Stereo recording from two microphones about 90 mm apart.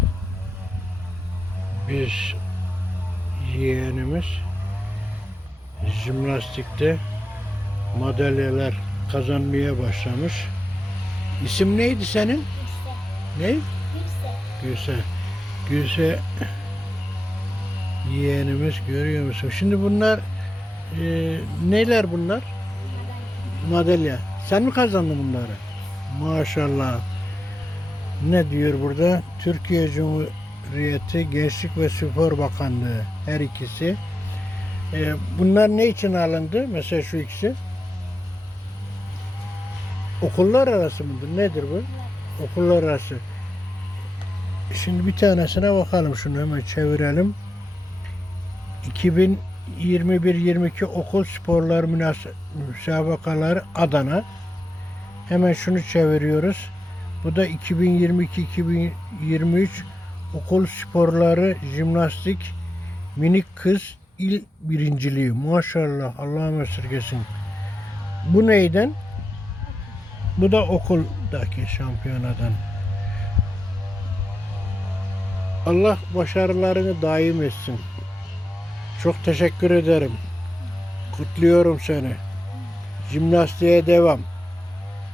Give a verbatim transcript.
bir yeğenimiz jimnastikte madalyalar kazanmaya başlamış. İsim neydi senin? Gülse. Ne? Gülse. Gülse yeğenimiz, görüyor musun? Şimdi bunlar e, neler bunlar? Madalya. Sen mi kazandın bunları? Maşallah. Ne diyor burada? Türkiye Cumhuriyeti Gençlik ve Spor Bakanlığı, her ikisi. E, bunlar ne için alındı? Mesela şu ikisi. Okullar arası mıdır? Nedir bu? Okullar arası. Şimdi bir tanesine bakalım. Şunu hemen çevirelim. iki bin yirmi bir yirmi iki okul sporlar müsabakaları Adana. Hemen şunu çeviriyoruz. Bu da iki bin yirmi iki iki bin yirmi üç okul sporları jimnastik minik kız il birinciliği. Maşallah, Allah'ım esirgesin. Bu neyden? Bu da okuldaki şampiyonadan. Allah başarılarını daim etsin. Çok teşekkür ederim. Kutluyorum seni. Jimnastiğe devam.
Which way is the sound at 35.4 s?
30° left (ahead or behind).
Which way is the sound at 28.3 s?
30° left (ahead or behind).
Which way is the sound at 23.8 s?
15° left (ahead or behind).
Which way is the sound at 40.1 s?
30° left (ahead or behind).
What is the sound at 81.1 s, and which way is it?
Speech, centre (ahead or behind).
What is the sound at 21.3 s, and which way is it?
Speech, 5° right (ahead or behind).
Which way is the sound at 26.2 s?
Centre (ahead or behind).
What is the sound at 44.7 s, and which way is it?
Speech, 40° left (ahead or behind).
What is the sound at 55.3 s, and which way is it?
Speech, 10° left (ahead or behind).